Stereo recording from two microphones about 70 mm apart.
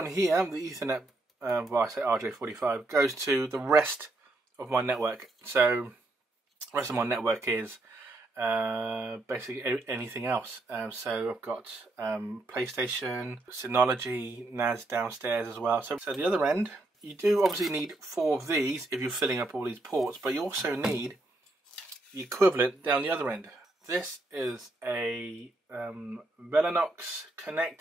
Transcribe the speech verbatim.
Here, the Ethernet, uh, well I say R J forty-five, goes to the rest of my network. So the rest of my network is uh, basically anything else. Um, so I've got um, PlayStation, Synology, N A S downstairs as well. So, so the other end, you do obviously need four of these if you're filling up all these ports, but you also need the equivalent down the other end. This is a um, Velinox Connect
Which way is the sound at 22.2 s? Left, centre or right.
Right.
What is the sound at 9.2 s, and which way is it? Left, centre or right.
Speech, right.